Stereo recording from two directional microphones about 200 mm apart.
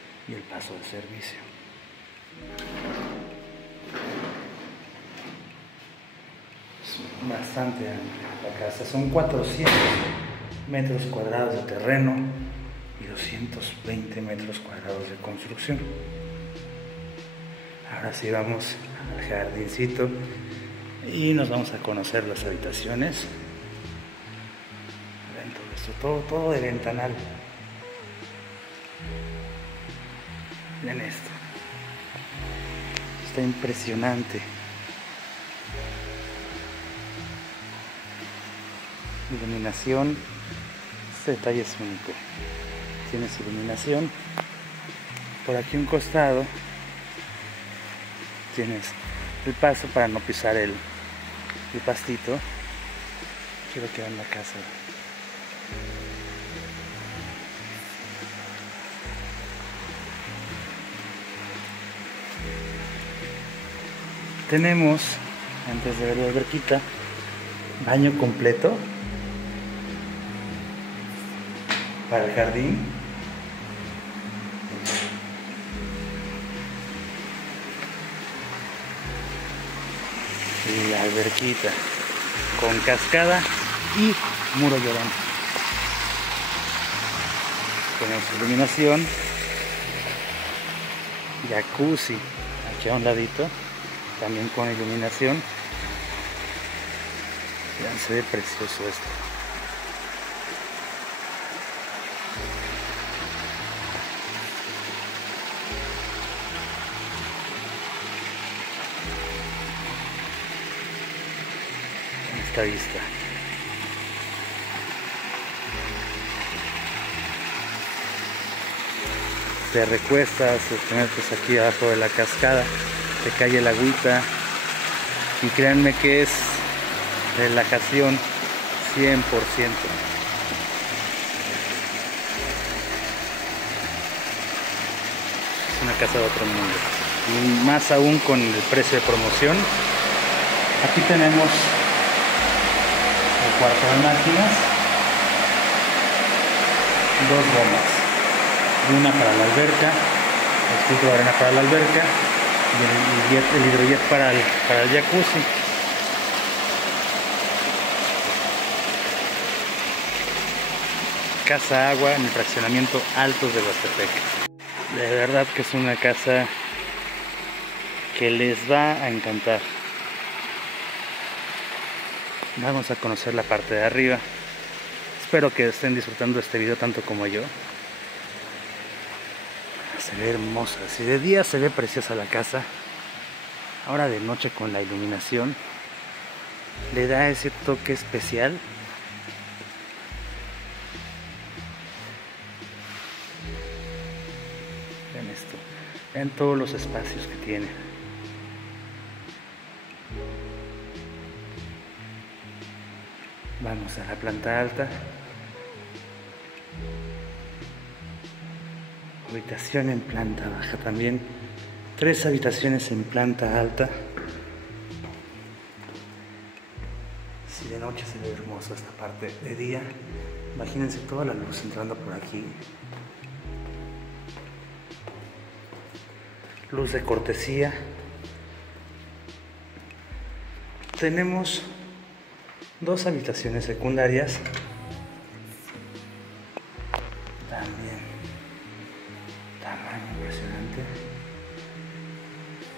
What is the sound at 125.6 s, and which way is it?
Speech, 10° right (ahead or behind).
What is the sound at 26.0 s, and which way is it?
A man's voice, centre (ahead or behind).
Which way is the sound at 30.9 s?
5° right (ahead or behind).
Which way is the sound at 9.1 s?
10° right (ahead or behind).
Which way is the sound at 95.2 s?
15° right (ahead or behind).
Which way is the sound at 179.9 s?
15° right (ahead or behind).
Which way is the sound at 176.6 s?
15° right (ahead or behind).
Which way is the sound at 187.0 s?
15° right (ahead or behind).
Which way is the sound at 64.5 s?
5° right (ahead or behind).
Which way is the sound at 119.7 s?
15° right (ahead or behind).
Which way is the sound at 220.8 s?
10° right (ahead or behind).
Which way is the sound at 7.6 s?
5° right (ahead or behind).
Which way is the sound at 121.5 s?
15° right (ahead or behind).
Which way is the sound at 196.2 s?
Centre (ahead or behind).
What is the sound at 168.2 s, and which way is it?
Speech, 5° right (ahead or behind).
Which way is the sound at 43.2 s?
20° right (ahead or behind).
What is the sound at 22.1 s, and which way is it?
Speech, 30° right (ahead or behind).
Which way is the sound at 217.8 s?
5° right (ahead or behind).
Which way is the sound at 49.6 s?
10° right (ahead or behind).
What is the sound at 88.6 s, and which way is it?
Speech, 10° right (ahead or behind).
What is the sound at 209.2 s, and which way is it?
Speech, 5° right (ahead or behind).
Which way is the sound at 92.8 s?
25° right (ahead or behind).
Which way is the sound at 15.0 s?
15° right (ahead or behind).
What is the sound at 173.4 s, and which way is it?
Speech, 5° right (ahead or behind).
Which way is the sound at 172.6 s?
25° right (ahead or behind).